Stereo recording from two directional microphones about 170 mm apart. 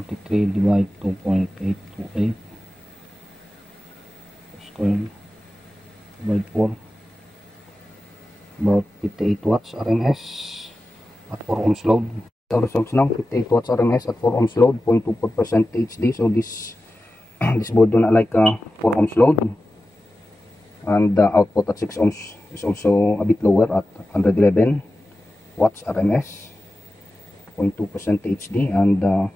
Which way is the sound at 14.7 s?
15° left (ahead or behind).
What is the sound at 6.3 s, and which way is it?
Speech, centre (ahead or behind).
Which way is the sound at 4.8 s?
Centre (ahead or behind).